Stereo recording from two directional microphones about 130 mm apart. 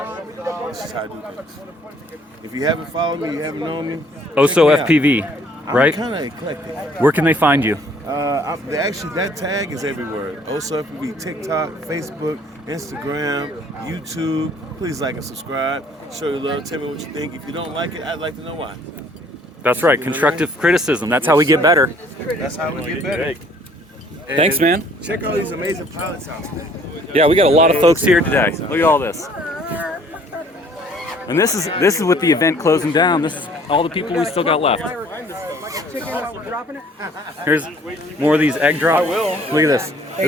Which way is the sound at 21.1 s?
15° right (ahead or behind).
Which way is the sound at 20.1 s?
10° right (ahead or behind).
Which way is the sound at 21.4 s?
30° right (ahead or behind).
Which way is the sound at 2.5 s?
30° right (ahead or behind).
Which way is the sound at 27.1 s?
45° right (ahead or behind).